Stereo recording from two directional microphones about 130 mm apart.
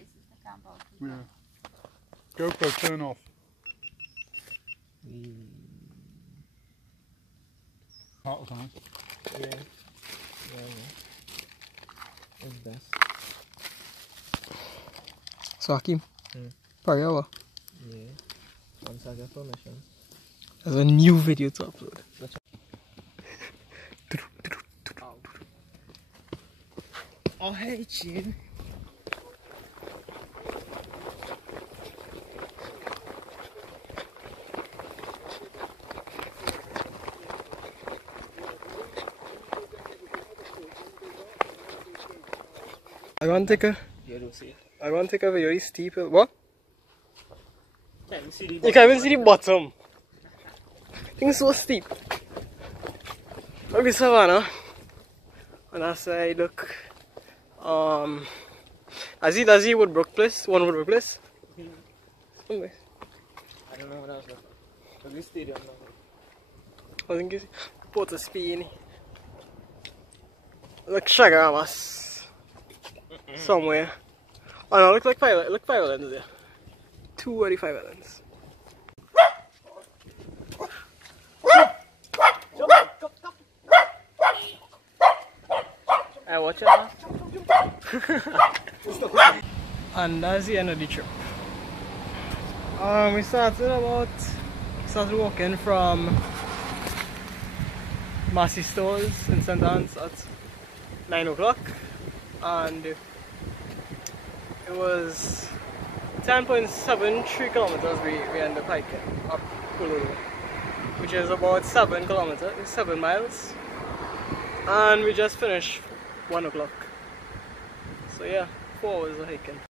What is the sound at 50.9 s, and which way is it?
Dog, 20° right (ahead or behind).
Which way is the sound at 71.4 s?
30° right (ahead or behind).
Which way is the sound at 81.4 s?
5° right (ahead or behind).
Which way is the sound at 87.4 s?
5° right (ahead or behind).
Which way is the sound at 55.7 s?
15° right (ahead or behind).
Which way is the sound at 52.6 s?
5° right (ahead or behind).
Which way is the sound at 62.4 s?
5° right (ahead or behind).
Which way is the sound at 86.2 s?
25° right (ahead or behind).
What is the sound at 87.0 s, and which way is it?
Speech, 15° left (ahead or behind).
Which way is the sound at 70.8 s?
15° right (ahead or behind).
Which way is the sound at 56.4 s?
5° right (ahead or behind).